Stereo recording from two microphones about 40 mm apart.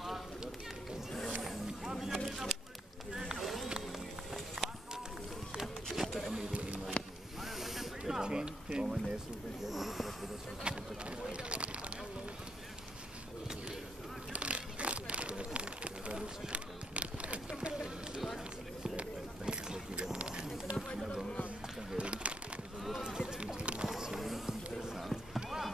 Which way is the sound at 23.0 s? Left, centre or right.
Centre.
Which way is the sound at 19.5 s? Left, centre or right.
Right.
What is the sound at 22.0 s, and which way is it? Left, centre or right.
Crumpling, right.